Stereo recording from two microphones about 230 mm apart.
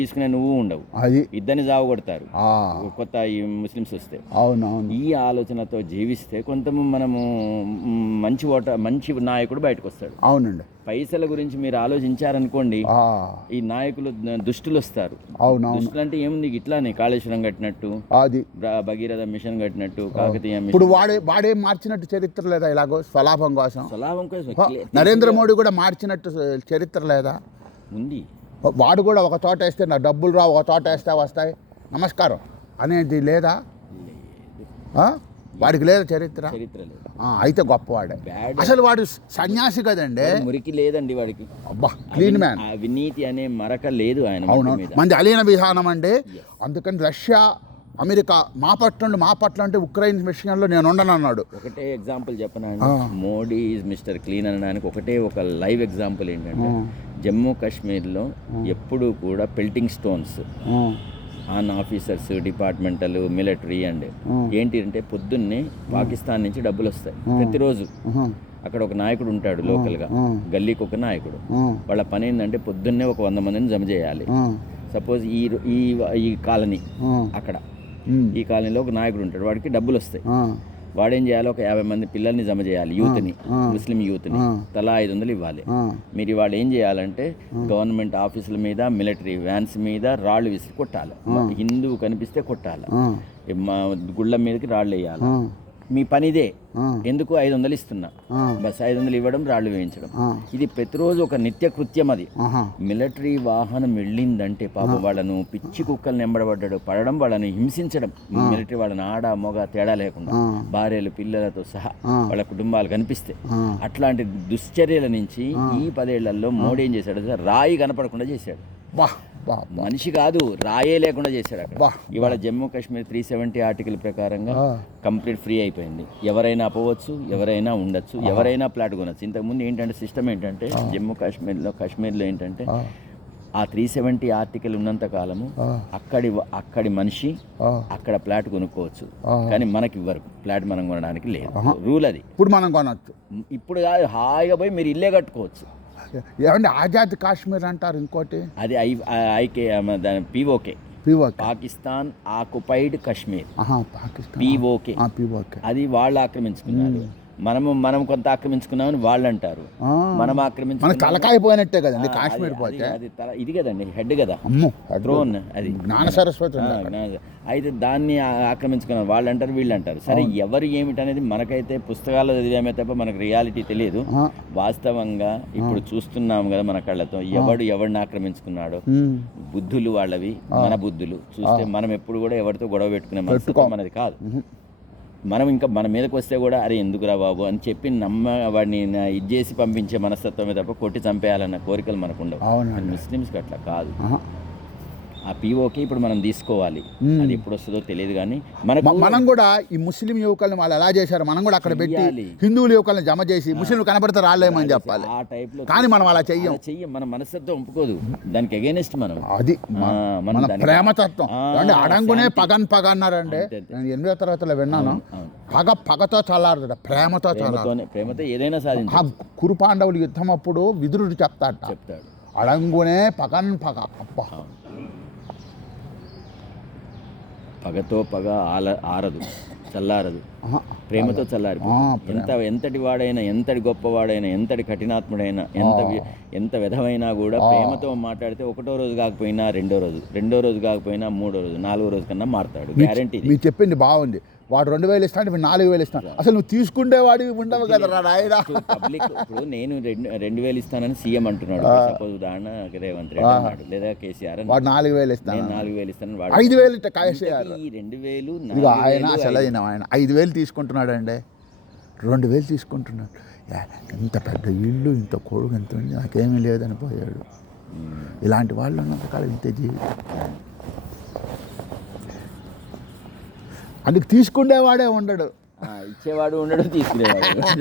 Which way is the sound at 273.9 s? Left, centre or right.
Left.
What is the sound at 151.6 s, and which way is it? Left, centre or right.
A man's voice, left.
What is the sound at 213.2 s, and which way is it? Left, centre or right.
Speech, left.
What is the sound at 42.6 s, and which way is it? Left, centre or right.
Speech, left.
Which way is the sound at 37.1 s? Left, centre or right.
Left.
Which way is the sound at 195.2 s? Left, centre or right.
Left.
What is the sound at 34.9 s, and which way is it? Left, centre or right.
Speech, left.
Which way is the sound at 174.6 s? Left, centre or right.
Left.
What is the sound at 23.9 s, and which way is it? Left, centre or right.
A man's voice, left.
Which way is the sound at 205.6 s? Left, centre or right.
Left.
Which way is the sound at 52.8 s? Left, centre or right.
Left.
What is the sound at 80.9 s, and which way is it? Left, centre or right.
Speech, left.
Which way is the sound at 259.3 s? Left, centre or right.
Left.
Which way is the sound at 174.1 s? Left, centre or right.
Left.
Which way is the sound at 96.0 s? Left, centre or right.
Left.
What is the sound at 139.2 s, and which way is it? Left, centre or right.
Speech, left.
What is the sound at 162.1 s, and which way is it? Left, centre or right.
Speech, left.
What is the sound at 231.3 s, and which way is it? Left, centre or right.
Speech, left.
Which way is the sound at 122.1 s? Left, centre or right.
Left.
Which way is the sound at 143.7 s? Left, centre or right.
Left.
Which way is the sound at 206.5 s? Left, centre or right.
Left.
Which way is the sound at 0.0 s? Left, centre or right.
Left.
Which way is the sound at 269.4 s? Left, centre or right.
Left.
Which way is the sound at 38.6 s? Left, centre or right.
Left.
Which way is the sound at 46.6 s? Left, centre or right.
Left.